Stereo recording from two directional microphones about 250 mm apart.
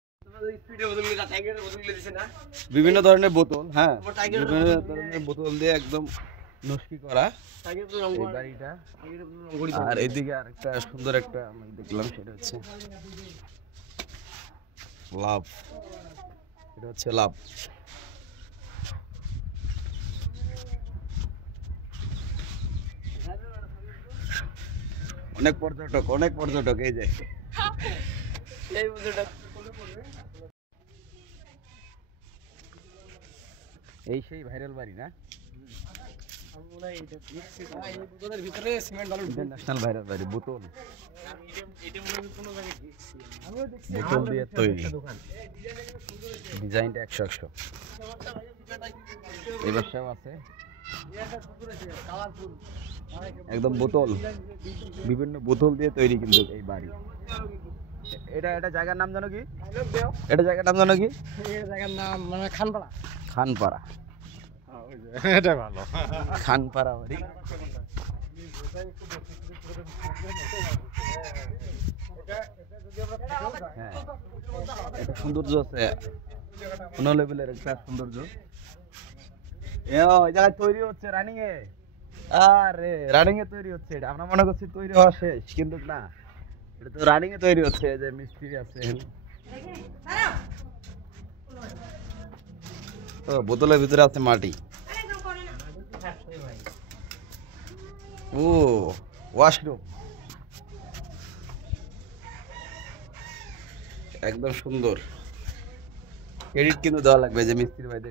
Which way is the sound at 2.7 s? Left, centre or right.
Right.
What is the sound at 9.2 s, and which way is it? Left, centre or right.
Speech, right.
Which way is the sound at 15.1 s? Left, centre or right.
Right.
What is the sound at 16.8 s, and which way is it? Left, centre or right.
Speech, right.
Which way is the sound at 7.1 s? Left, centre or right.
Right.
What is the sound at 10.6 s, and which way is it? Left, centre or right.
Speech, right.